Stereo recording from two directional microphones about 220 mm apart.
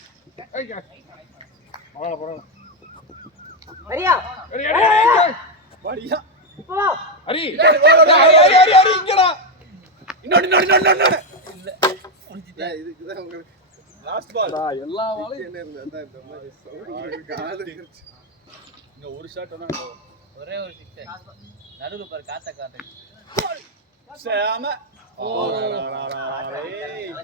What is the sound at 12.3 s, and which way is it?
A man's voice, 45° right (ahead or behind).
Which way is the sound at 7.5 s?
45° right (ahead or behind).